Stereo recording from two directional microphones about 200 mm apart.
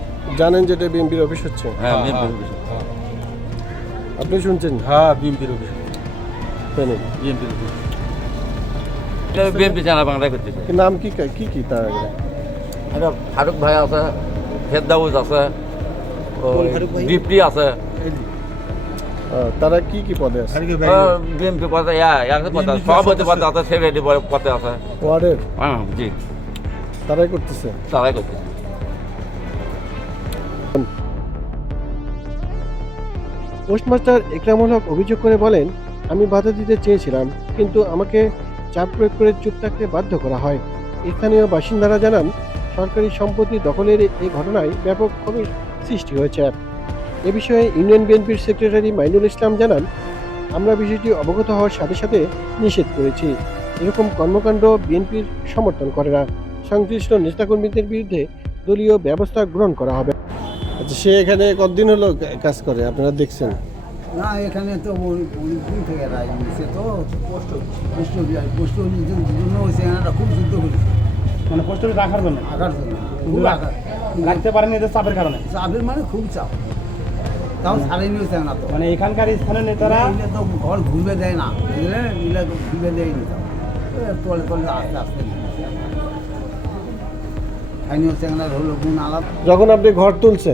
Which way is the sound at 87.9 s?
10° right (ahead or behind).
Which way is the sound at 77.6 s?
5° right (ahead or behind).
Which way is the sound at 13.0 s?
15° right (ahead or behind).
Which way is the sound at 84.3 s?
10° right (ahead or behind).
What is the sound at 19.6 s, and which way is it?
A man's voice, 10° right (ahead or behind).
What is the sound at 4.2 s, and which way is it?
A man's voice, 10° right (ahead or behind).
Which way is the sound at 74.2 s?
25° left (ahead or behind).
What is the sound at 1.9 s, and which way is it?
Speech, 35° right (ahead or behind).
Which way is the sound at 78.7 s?
25° left (ahead or behind).